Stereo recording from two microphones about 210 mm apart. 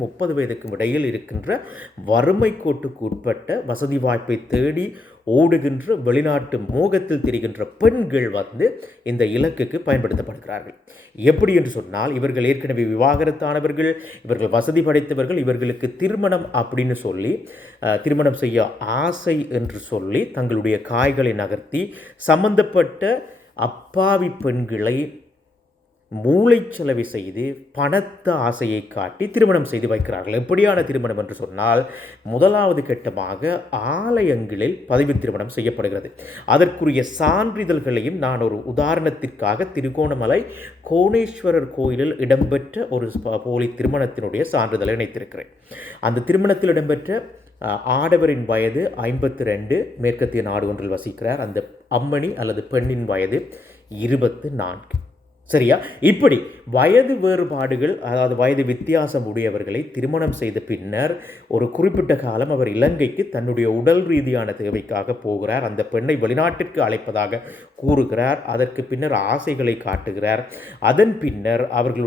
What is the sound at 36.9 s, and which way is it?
Speech, 5° right (ahead or behind).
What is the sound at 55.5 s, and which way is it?
Speech, 10° right (ahead or behind).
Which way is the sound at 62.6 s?
10° right (ahead or behind).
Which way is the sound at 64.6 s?
45° left (ahead or behind).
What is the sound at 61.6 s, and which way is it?
Speech, 40° left (ahead or behind).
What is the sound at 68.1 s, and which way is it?
Speech, 10° right (ahead or behind).